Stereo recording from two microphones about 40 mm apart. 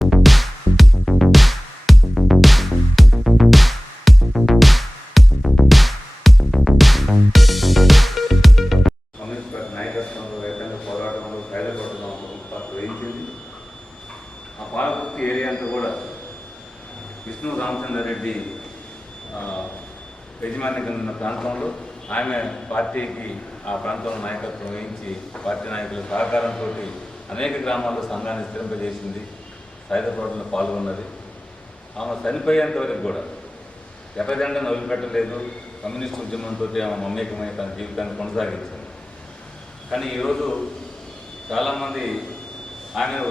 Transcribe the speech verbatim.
Palakurthi area అంతా కూడా విష్ణు రామచంద్రారెడ్డి యజమాన్యం ఉన్న ప్రాంతంలో ఆమె పార్టీకి ఆ ప్రాంతంలో నాయకత్వం వహించి పార్టీ నాయకుల సహకారంతో అనేక గ్రామాల్లో సంఘాన్ని స్థిరింపజేసింది, సాయుధ పోరాటంలో పాల్గొన్నది. ఆమె చనిపోయేంత వరకు కూడా ఎర్రజెండాను వదిలిపెట్టలేదు, కమ్యూనిస్టు ఉద్యమంతో ఆమె మమేకమై తన జీవితాన్ని కొనసాగించింది. కానీ ఈరోజు చాలామంది ఆమె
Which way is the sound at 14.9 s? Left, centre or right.
Left.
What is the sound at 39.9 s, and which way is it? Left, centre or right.
A man's voice, centre.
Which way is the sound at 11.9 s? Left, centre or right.
Centre.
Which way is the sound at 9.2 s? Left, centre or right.
Left.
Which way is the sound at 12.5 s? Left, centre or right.
Left.